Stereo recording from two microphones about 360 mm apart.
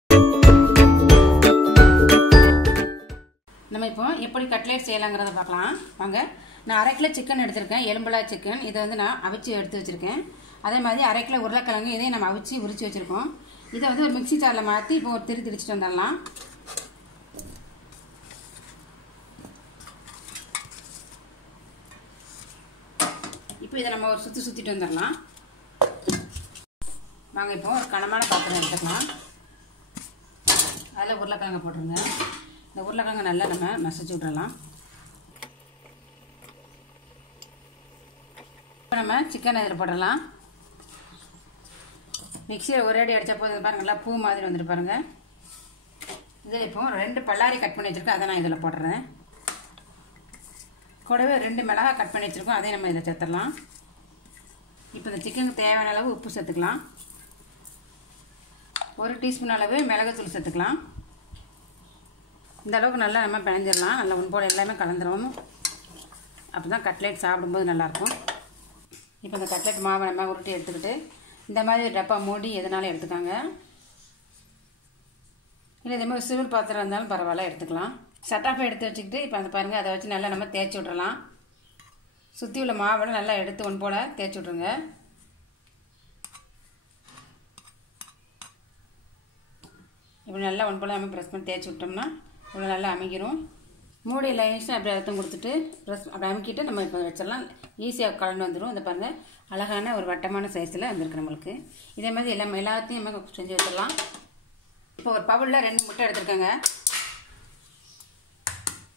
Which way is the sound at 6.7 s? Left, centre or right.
Centre.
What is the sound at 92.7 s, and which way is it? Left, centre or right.
Speech, centre.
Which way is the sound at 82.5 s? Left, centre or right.
Centre.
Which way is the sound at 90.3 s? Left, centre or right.
Centre.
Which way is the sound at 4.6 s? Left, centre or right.
Centre.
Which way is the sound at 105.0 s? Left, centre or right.
Left.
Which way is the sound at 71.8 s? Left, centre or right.
Centre.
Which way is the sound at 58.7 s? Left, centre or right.
Left.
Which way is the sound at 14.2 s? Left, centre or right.
Centre.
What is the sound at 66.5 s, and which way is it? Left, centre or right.
Speech, left.